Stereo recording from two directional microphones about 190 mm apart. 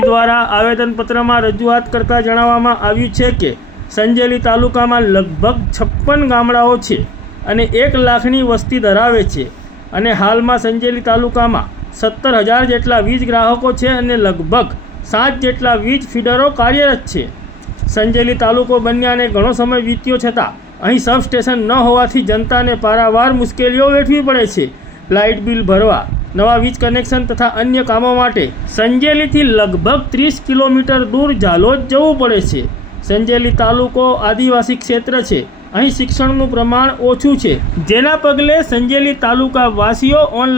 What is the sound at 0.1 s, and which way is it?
A man's voice, 15° left (ahead or behind).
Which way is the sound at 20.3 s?
15° left (ahead or behind).